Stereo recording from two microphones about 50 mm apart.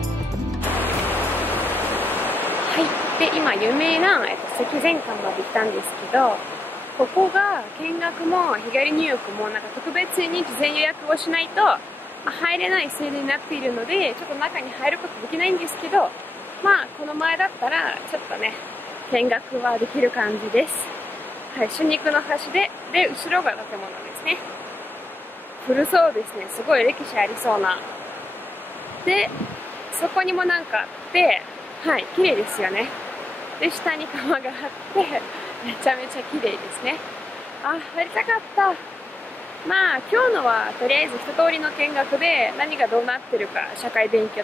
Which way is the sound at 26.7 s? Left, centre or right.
Centre.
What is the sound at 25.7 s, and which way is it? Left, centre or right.
Speech, left.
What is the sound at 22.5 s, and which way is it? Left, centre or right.
Speech, centre.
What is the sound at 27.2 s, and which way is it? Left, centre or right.
Speech, left.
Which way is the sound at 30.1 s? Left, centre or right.
Centre.